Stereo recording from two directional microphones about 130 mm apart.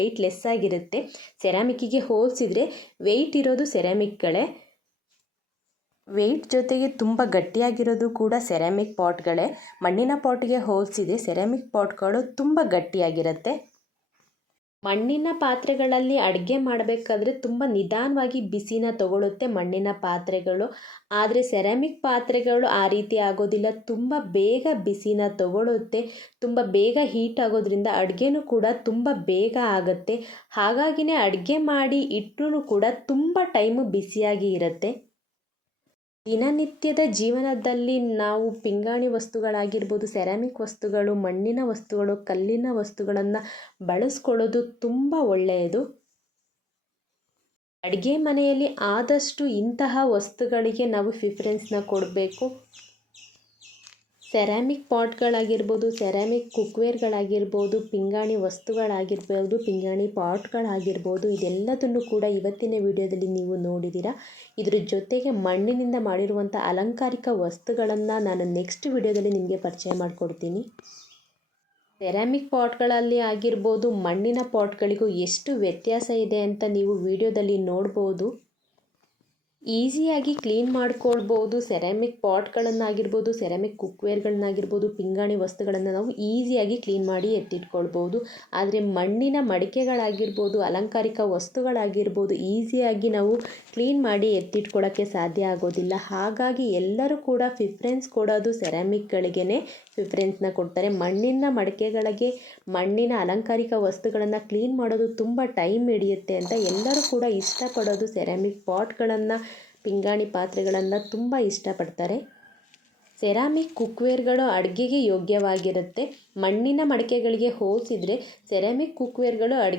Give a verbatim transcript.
Weight less ಆಗಿರುತ್ತೆ. ಸೆರಾಮಿಕ್ಕಿಗೆ ಹೋಲಿಸಿದರೆ weight ಇರೋದು ಸೆರಾಮಿಕ್ಗಳೇ. ವೆಯ್ಟ್ ಜೊತೆಗೆ ತುಂಬ ಗಟ್ಟಿಯಾಗಿರೋದು ಕೂಡ ಸೆರಾಮಿಕ್ ಪಾಟ್ಗಳೇ. ಮಣ್ಣಿನ ಪಾಟ್ಗೆ ಹೋಲಿಸಿದರೆ ಸೆರಾಮಿಕ್ ಪಾಟ್ಗಳು ತುಂಬ ಗಟ್ಟಿಯಾಗಿರುತ್ತೆ. ಮಣ್ಣಿನ ಪಾತ್ರೆಗಳಲ್ಲಿ ಅಡುಗೆ ಮಾಡಬೇಕಾದ್ರೆ ತುಂಬ ನಿಧಾನವಾಗಿ ಬಿಸಿನ ತಗೊಳ್ಳುತ್ತೆ ಮಣ್ಣಿನ ಪಾತ್ರೆಗಳು. ಆದರೆ ಸೆರಾಮಿಕ್ ಪಾತ್ರೆಗಳು ಆ ರೀತಿ ಆಗೋದಿಲ್ಲ, ತುಂಬ ಬೇಗ ಬಿಸಿನ ತಗೊಳ್ಳುತ್ತೆ. ತುಂಬ ಬೇಗ ಹೀಟ್ ಆಗೋದ್ರಿಂದ ಅಡುಗೆನೂ ಕೂಡ ತುಂಬ ಬೇಗ ಆಗುತ್ತೆ. ಹಾಗಾಗಿನೇ ಅಡುಗೆ ಮಾಡಿ ಇಟ್ಟರೂ ಕೂಡ ತುಂಬ ಟೈಮು ಬಿಸಿಯಾಗಿ ಇರುತ್ತೆ. ದಿನನಿತ್ಯದ ಜೀವನದಲ್ಲಿ ನಾವು ಪಿಂಗಾಣಿ ವಸ್ತುಗಳಾಗಿರ್ಬೋದು, ಸೆರಾಮಿಕ್ ವಸ್ತುಗಳು, ಮಣ್ಣಿನ ವಸ್ತುಗಳು, ಕಲ್ಲಿನ ವಸ್ತುಗಳನ್ನು ಬಳಸ್ಕೊಳ್ಳೋದು ತುಂಬ ಒಳ್ಳೆಯದು. ಅಡುಗೆ ಮನೆಯಲ್ಲಿ ಆದಷ್ಟು ಇಂತಹ ವಸ್ತುಗಳಿಗೆ ನಾವು ಪ್ರಿಫರೆನ್ಸ್ನ ಕೊಡಬೇಕು. ಸೆರಾಮಿಕ್ ಪಾಟ್ಗಳಾಗಿರ್ಬೋದು, ಸೆರಾಮಿಕ್ ಕುಕ್ವೇರ್ಗಳಾಗಿರ್ಬೋದು, ಪಿಂಗಾಣಿ ವಸ್ತುಗಳಾಗಿರ್ಬೋದು, ಪಿಂಗಾಣಿ ಪಾಟ್ಗಳಾಗಿರ್ಬೋದು, ಇದೆಲ್ಲದನ್ನು ಕೂಡ ಇವತ್ತಿನ ವಿಡಿಯೋದಲ್ಲಿ ನೀವು ನೋಡಿದ್ದೀರಾ. ಇದ್ರ ಜೊತೆಗೆ ಮಣ್ಣಿನಿಂದ ಮಾಡಿರುವಂಥ ಅಲಂಕಾರಿಕ ವಸ್ತುಗಳನ್ನು ನಾನು ನೆಕ್ಸ್ಟ್ ವಿಡಿಯೋದಲ್ಲಿ ನಿಮಗೆ ಪರಿಚಯ ಮಾಡಿಕೊಡ್ತೀನಿ. ಸೆರಾಮಿಕ್ ಪಾಟ್ಗಳಲ್ಲಿ ಆಗಿರ್ಬೋದು, ಮಣ್ಣಿನ ಪಾಟ್ಗಳಿಗೂ ಎಷ್ಟು ವ್ಯತ್ಯಾಸ ಇದೆ ಅಂತ ನೀವು ವಿಡಿಯೋದಲ್ಲಿ ನೋಡ್ಬೋದು. ಈಸಿಯಾಗಿ ಕ್ಲೀನ್ ಮಾಡ್ಕೊಳ್ಬೋದು. ಸೆರಾಮಿಕ್ ಪಾಟ್ಗಳನ್ನಾಗಿರ್ಬೋದು, ಸೆರಾಮಿಕ್ ಕುಕ್ವೇರ್ಗಳನ್ನಾಗಿರ್ಬೋದು, ಪಿಂಗಾಣಿ ವಸ್ತುಗಳನ್ನು ನಾವು ಈಸಿಯಾಗಿ ಕ್ಲೀನ್ ಮಾಡಿ ಎತ್ತಿಟ್ಕೊಳ್ಬೋದು. ಆದರೆ ಮಣ್ಣಿನ ಮಡಿಕೆಗಳಾಗಿರ್ಬೋದು, ಅಲಂಕಾರಿಕ ವಸ್ತುಗಳಾಗಿರ್ಬೋದು ಈಸಿಯಾಗಿ ನಾವು ಕ್ಲೀನ್ ಮಾಡಿ ಎತ್ತಿಟ್ಕೊಳ್ಳೋಕ್ಕೆ ಸಾಧ್ಯ ಆಗೋದಿಲ್ಲ. ಹಾಗಾಗಿ ಎಲ್ಲರೂ ಕೂಡ ಪ್ರಿಫರೆನ್ಸ್ ಕೊಡೋದು ಸೆರಾಮಿಕ್ಗಳಿಗೇ ಪ್ರಿಫರೆನ್ಸ್ನ ಕೊಡ್ತಾರೆ. ಮಣ್ಣಿನ ಮಡಿಕೆಗಳಿಗೆ, ಮಣ್ಣಿನ ಅಲಂಕಾರಿಕ ವಸ್ತುಗಳನ್ನು ಕ್ಲೀನ್ ಮಾಡೋದು ತುಂಬ ಟೈಮ್ ಹಿಡಿಯುತ್ತೆ ಅಂತ ಎಲ್ಲರೂ ಕೂಡ ಇಷ್ಟಪಡೋದು ಸೆರಾಮಿಕ್ ಪಾಟ್ಗಳನ್ನು, ಪಿಂಗಾಣಿ ಪಾತ್ರೆಗಳನ್ನು ತುಂಬ ಇಷ್ಟಪಡ್ತಾರೆ. ಸೆರಾಮಿಕ್ ಕುಕ್ವೇರ್ಗಳು ಅಡುಗೆಗೆ ಯೋಗ್ಯವಾಗಿರುತ್ತೆ. ಮಣ್ಣಿನ ಮಡಿಕೆಗಳಿಗೆ ಹೋಲಿಸಿದರೆ ಸೆರಾಮಿಕ್ ಕುಕ್ವೇರ್ಗಳು ಅಡುಗೆ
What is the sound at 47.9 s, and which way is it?
Speech, 35° left (ahead or behind).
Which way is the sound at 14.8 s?
35° left (ahead or behind).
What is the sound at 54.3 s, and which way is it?
Speech, 35° left (ahead or behind).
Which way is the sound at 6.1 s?
25° left (ahead or behind).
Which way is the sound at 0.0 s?
40° left (ahead or behind).